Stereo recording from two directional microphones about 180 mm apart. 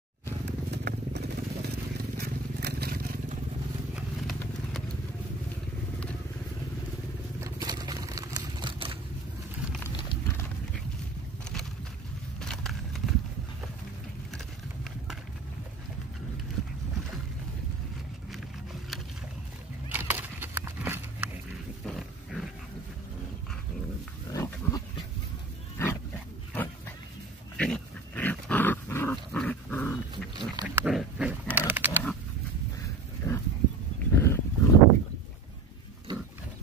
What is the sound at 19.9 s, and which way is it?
Horse, 10° right (ahead or behind).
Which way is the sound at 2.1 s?
60° right (ahead or behind).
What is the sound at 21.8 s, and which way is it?
Wild animals, centre (ahead or behind).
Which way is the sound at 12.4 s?
Centre (ahead or behind).